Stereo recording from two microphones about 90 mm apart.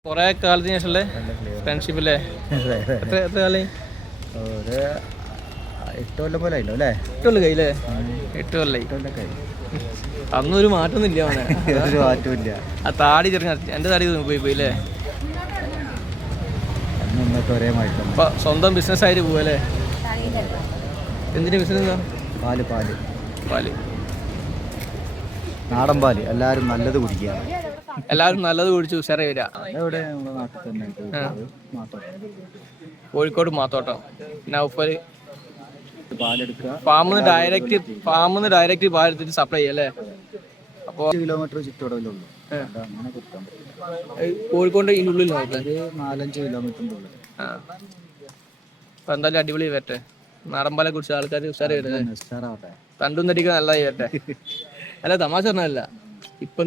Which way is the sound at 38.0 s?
30° left (ahead or behind).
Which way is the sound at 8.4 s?
15° left (ahead or behind).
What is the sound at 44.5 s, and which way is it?
A man's voice, 35° left (ahead or behind).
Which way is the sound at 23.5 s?
20° left (ahead or behind).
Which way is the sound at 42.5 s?
25° left (ahead or behind).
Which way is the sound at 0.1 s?
10° left (ahead or behind).